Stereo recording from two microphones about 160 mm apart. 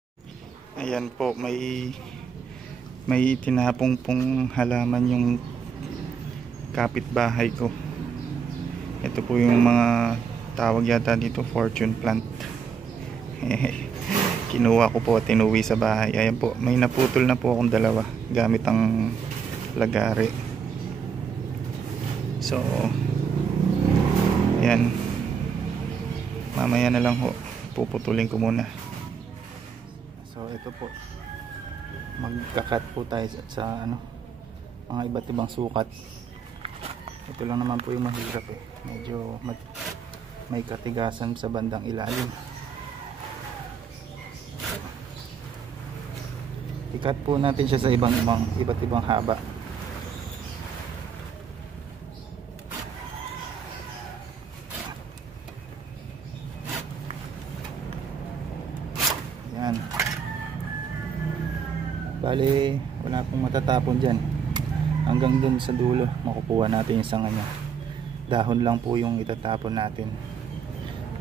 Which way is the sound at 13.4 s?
5° left (ahead or behind).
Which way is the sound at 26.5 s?
Centre (ahead or behind).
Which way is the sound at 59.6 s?
25° right (ahead or behind).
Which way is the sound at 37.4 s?
30° right (ahead or behind).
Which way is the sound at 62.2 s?
30° right (ahead or behind).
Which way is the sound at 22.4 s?
Centre (ahead or behind).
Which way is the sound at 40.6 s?
30° right (ahead or behind).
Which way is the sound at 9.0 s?
5° left (ahead or behind).